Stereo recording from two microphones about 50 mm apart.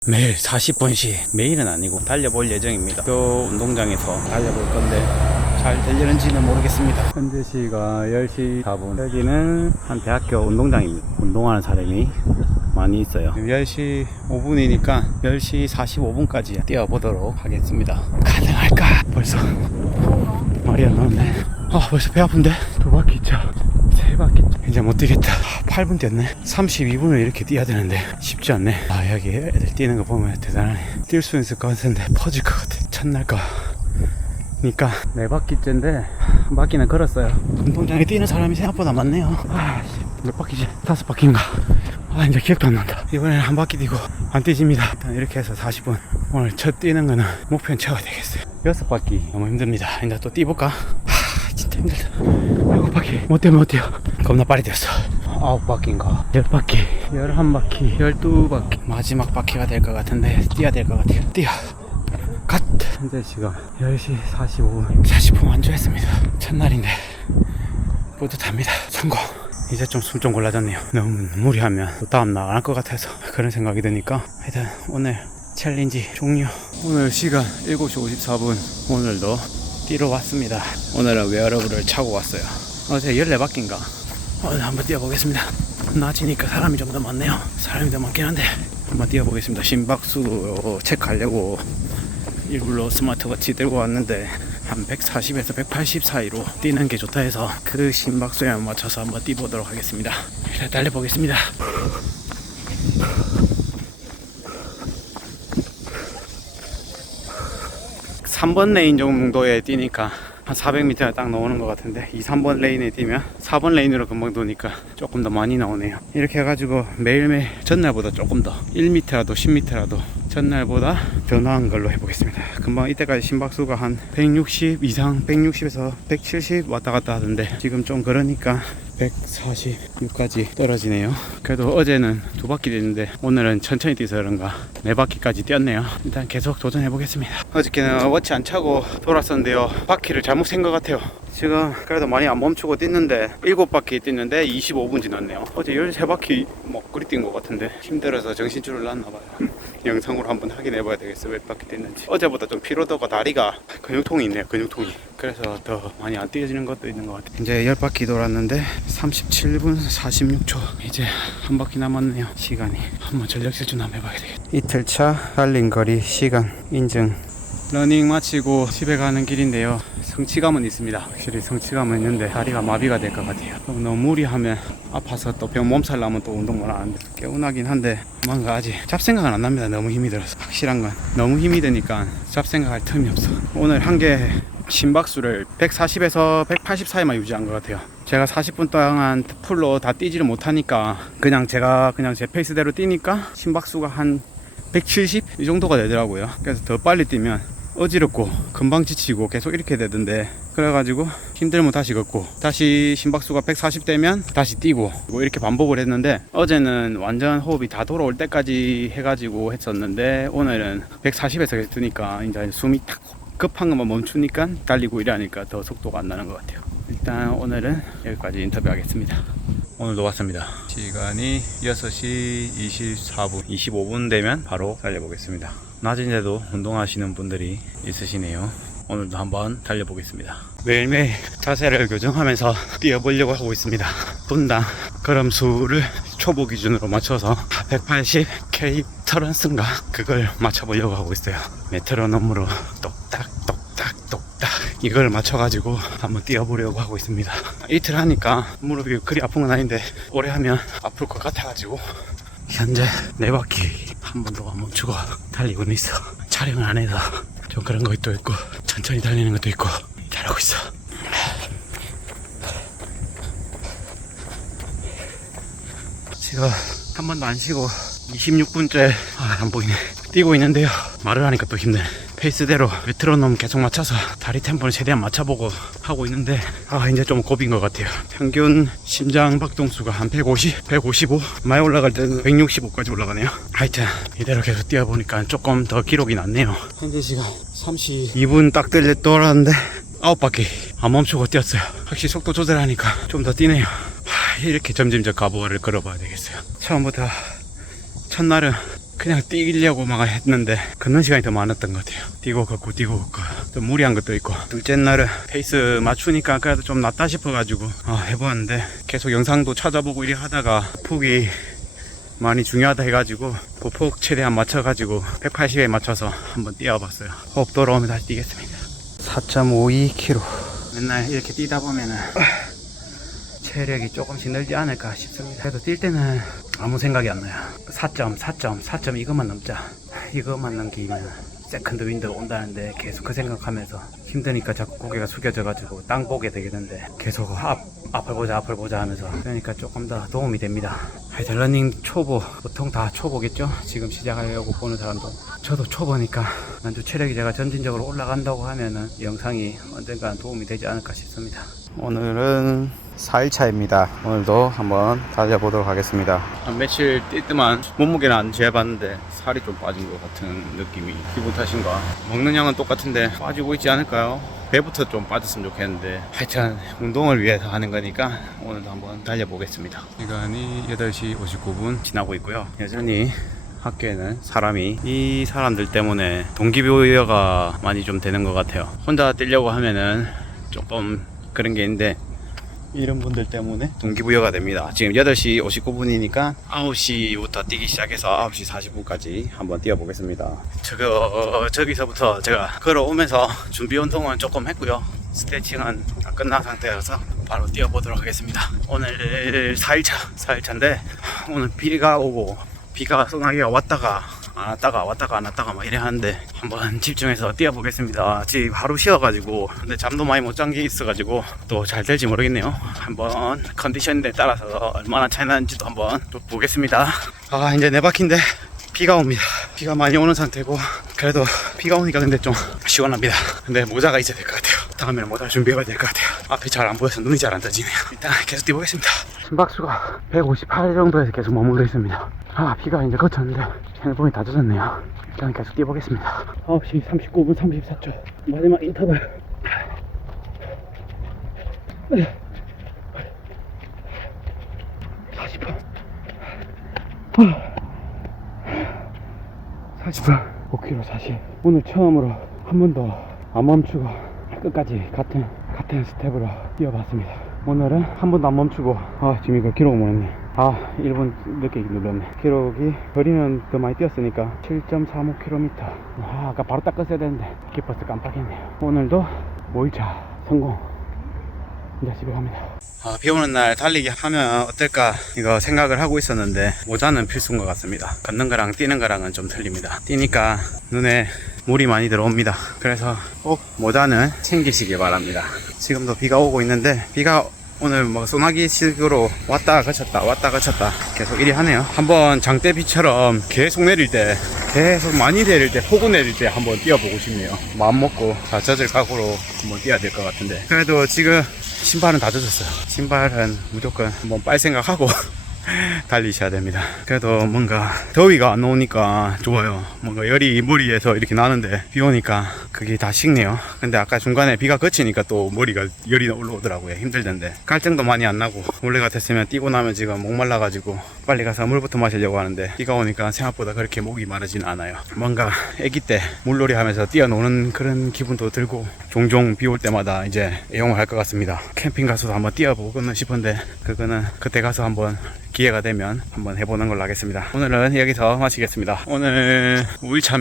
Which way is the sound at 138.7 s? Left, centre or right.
Centre.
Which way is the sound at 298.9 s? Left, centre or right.
Centre.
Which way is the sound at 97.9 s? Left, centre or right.
Right.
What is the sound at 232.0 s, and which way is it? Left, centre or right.
Speech, right.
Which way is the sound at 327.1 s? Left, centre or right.
Left.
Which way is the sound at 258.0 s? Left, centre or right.
Centre.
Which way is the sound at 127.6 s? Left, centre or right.
Right.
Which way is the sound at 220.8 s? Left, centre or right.
Centre.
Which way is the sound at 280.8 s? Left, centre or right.
Centre.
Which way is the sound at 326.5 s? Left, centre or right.
Left.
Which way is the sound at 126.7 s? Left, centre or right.
Right.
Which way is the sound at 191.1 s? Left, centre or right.
Right.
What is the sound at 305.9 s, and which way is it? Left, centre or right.
Speech, centre.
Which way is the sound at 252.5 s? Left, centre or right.
Right.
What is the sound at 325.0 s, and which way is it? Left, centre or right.
Speech, left.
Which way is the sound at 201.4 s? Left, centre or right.
Right.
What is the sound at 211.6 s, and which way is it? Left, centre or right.
Speech, centre.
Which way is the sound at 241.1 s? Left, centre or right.
Right.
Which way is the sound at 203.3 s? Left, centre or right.
Right.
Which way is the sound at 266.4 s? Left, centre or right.
Right.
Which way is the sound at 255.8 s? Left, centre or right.
Right.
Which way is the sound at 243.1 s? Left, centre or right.
Centre.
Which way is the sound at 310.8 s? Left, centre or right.
Right.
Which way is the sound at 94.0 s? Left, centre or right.
Right.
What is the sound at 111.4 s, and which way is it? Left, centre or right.
Speech, right.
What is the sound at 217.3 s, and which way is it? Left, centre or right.
Speech, centre.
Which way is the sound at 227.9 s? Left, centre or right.
Right.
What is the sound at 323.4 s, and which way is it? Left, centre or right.
Speech, left.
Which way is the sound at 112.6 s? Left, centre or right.
Right.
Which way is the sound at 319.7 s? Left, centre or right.
Centre.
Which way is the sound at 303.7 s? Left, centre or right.
Centre.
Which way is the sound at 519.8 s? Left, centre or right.
Centre.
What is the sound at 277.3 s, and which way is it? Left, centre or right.
Speech, centre.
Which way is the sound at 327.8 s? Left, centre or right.
Left.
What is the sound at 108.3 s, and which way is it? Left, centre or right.
Speech, right.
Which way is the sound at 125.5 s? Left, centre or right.
Right.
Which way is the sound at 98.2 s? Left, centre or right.
Right.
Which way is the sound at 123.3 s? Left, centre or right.
Right.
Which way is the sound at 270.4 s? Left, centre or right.
Centre.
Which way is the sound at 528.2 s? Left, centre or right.
Centre.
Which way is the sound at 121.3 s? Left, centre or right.
Right.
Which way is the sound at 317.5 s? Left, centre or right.
Right.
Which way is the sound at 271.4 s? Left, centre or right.
Centre.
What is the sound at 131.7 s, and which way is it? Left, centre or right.
Speech, right.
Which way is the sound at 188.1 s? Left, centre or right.
Right.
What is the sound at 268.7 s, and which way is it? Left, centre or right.
Speech, right.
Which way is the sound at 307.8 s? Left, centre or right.
Centre.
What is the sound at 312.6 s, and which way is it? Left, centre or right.
Speech, right.